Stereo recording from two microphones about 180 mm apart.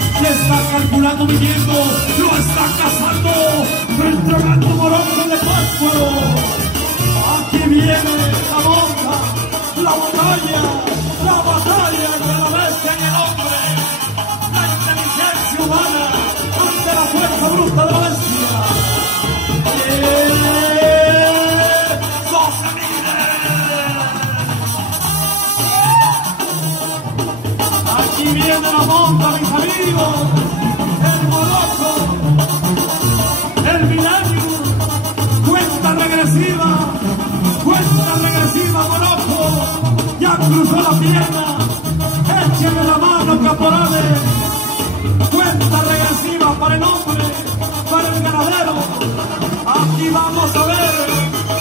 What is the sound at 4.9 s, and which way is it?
Music, 45° right (ahead or behind).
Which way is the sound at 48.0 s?
40° right (ahead or behind).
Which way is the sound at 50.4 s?
40° right (ahead or behind).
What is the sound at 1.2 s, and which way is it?
Music, 40° right (ahead or behind).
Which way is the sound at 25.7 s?
40° right (ahead or behind).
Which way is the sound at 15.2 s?
40° right (ahead or behind).